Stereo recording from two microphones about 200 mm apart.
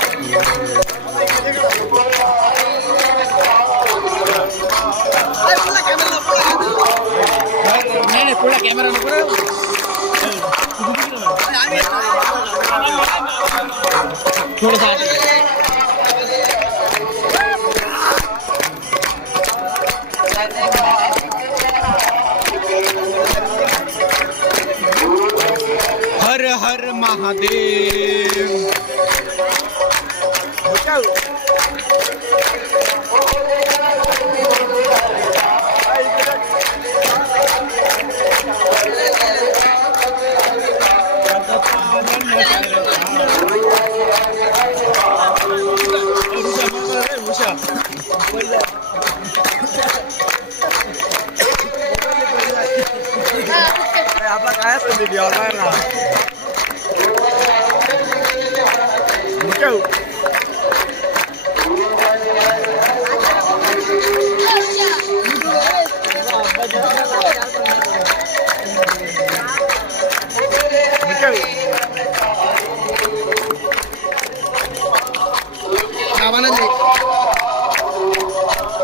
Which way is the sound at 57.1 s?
55° left (ahead or behind).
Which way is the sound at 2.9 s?
60° right (ahead or behind).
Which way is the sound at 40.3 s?
60° right (ahead or behind).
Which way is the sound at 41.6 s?
55° right (ahead or behind).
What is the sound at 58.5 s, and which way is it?
Music, 55° left (ahead or behind).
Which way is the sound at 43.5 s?
55° right (ahead or behind).